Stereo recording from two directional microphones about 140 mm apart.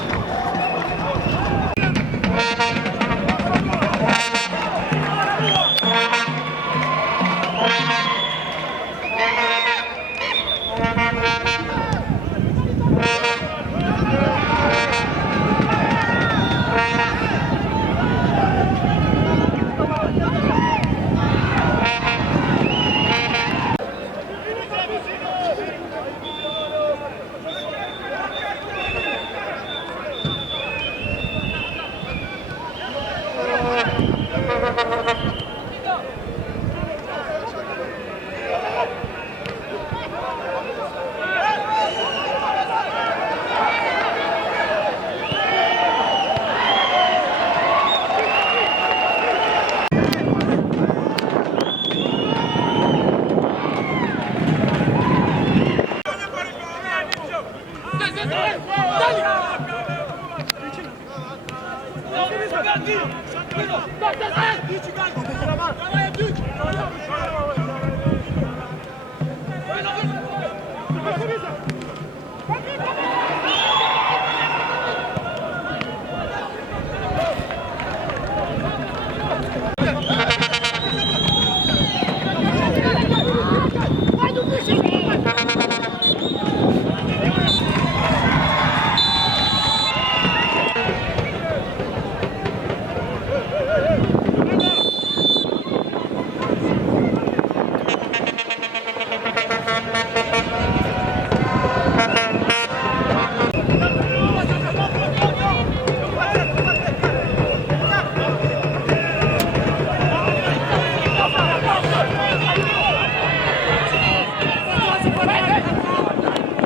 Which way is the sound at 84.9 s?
10° right (ahead or behind).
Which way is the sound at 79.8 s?
5° right (ahead or behind).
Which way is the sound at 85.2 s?
15° left (ahead or behind).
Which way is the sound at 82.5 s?
10° left (ahead or behind).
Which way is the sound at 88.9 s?
5° left (ahead or behind).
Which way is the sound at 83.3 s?
25° left (ahead or behind).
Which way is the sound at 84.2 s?
10° right (ahead or behind).